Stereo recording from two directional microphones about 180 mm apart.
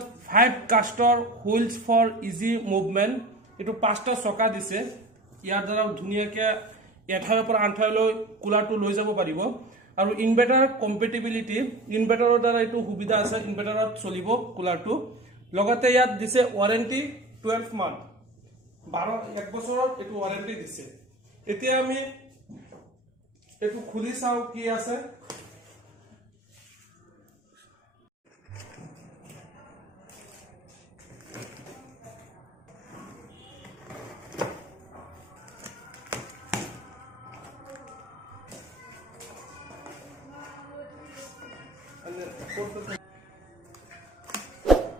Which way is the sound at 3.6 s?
35° right (ahead or behind).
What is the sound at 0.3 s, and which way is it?
A man's voice, 50° right (ahead or behind).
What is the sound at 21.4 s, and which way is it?
A man's voice, 50° right (ahead or behind).